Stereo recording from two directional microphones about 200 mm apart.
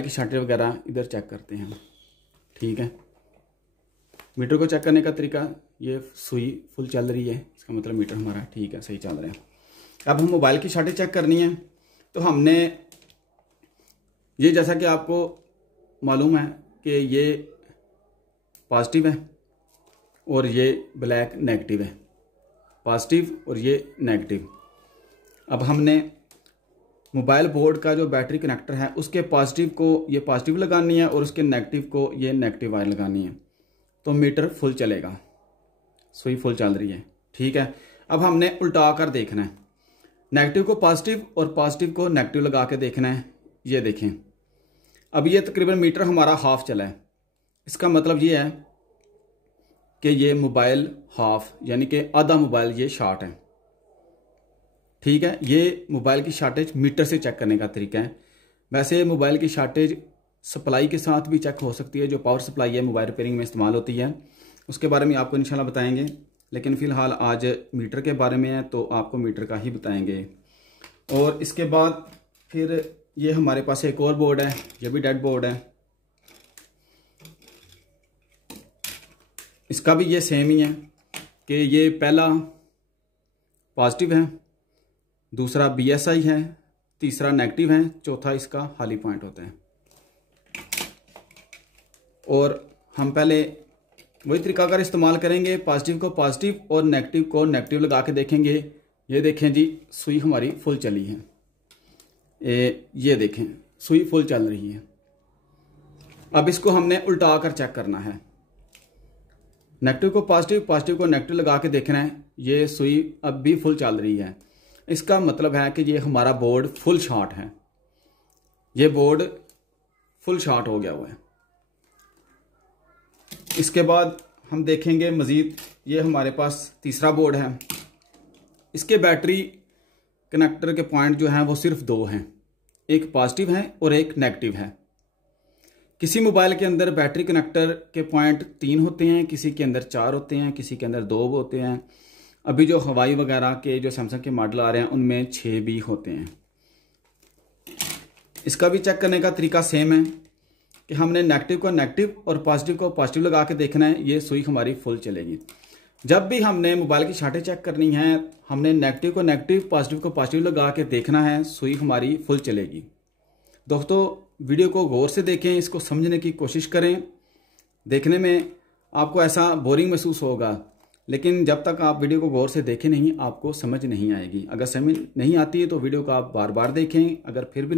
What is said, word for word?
की शाटर वगैरह इधर चेक करते हैं। ठीक है, मीटर को चेक करने का तरीका, ये सुई फुल चल रही है, इसका मतलब मीटर हमारा ठीक है, सही चल रहा है। अब हम मोबाइल की शाटर चेक करनी है, तो हमने ये जैसा कि आपको मालूम है कि ये पॉजिटिव है और ये ब्लैक नेगेटिव है, पॉजिटिव और ये नेगेटिव। अब हमने मोबाइल बोर्ड का जो बैटरी कनेक्टर है उसके पॉजिटिव को ये पॉजिटिव लगानी है और उसके नेगेटिव को ये नेगेटिव वायर लगानी है, तो मीटर फुल चलेगा, सुई फुल चल रही है। ठीक है, अब हमने उल्टा कर देखना है, नेगेटिव को पॉजिटिव और पॉजिटिव को नेगेटिव लगा के देखना है। ये देखें, अब ये तकरीबन मीटर हमारा हाफ चला है, इसका मतलब ये है कि ये मोबाइल हाफ यानी कि आधा मोबाइल ये शॉर्ट है। ठीक है, ये मोबाइल की शॉर्टेज मीटर से चेक करने का तरीका है। वैसे मोबाइल की शॉर्टेज सप्लाई के साथ भी चेक हो सकती है, जो पावर सप्लाई है मोबाइल रिपेयरिंग में इस्तेमाल होती है, उसके बारे में आपको इंशाल्लाह बताएंगे, लेकिन फ़िलहाल आज मीटर के बारे में है तो आपको मीटर का ही बताएंगे। और इसके बाद फिर ये हमारे पास एक और बोर्ड है, ये भी डेड बोर्ड है, इसका भी ये सेम ही है कि ये पहला पॉजिटिव है, दूसरा बी एस आई है, तीसरा नेगेटिव है, चौथा इसका हाली पॉइंट होता है। और हम पहले वही तरीका कर इस्तेमाल करेंगे, पॉजिटिव को पॉजिटिव और नेगेटिव को नेगेटिव लगा के देखेंगे। ये देखें जी, सुई हमारी फुल चली है, ए, ये देखें सुई फुल चल रही है। अब इसको हमने उल्टा कर चेक करना है, नेगेटिव को पॉजिटिव पॉजिटिव को नेगेटिव लगा के देखना है। ये सुई अब भी फुल चल रही है, इसका मतलब है कि ये हमारा बोर्ड फुल शॉर्ट है, ये बोर्ड फुल शॉर्ट हो गया हुआ है। इसके बाद हम देखेंगे मज़ीद, ये हमारे पास तीसरा बोर्ड है, इसके बैटरी कनेक्टर के पॉइंट जो हैं वो सिर्फ दो हैं, एक पॉजिटिव है और एक नेगेटिव है। किसी मोबाइल के अंदर बैटरी कनेक्टर के पॉइंट तीन होते हैं, किसी के अंदर चार होते हैं, किसी के अंदर दो होते हैं। अभी जो हवाई वगैरह के जो सैमसंग के मॉडल आ रहे हैं उनमें छः भी होते हैं। इसका भी चेक करने का तरीका सेम है कि हमने नेगेटिव को नेगेटिव और पॉजिटिव को पॉजिटिव लगा के देखना है, ये सुई हमारी फुल चलेगी। जब भी हमने मोबाइल की शार्टेज चेक करनी है, हमने नेगेटिव को नेगेटिव पॉजिटिव को पॉजिटिव लगा के देखना है, सुई हमारी फुल चलेगी। दोस्तों वीडियो को गौर से देखें, इसको समझने की कोशिश करें। देखने में आपको ऐसा बोरिंग महसूस होगा, लेकिन जब तक आप वीडियो को गौर से देखें नहीं, आपको समझ नहीं आएगी। अगर समझ नहीं आती है तो वीडियो को आप बार बार देखें, अगर फिर भी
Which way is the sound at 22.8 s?
50° left (ahead or behind).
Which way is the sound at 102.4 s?
50° left (ahead or behind).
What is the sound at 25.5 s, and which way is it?
Speech, 50° left (ahead or behind).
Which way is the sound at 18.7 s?
50° left (ahead or behind).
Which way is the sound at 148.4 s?
50° left (ahead or behind).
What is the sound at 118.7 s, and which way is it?
Speech, 50° left (ahead or behind).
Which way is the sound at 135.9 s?
50° left (ahead or behind).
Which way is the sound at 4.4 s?
45° left (ahead or behind).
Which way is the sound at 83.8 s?
55° left (ahead or behind).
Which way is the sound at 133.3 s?
50° left (ahead or behind).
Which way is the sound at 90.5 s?
Centre (ahead or behind).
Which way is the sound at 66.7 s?
55° left (ahead or behind).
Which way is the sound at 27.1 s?
50° left (ahead or behind).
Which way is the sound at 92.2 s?
50° left (ahead or behind).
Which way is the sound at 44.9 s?
50° left (ahead or behind).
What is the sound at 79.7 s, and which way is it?
Speech, 45° left (ahead or behind).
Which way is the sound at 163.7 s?
50° left (ahead or behind).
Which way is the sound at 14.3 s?
50° left (ahead or behind).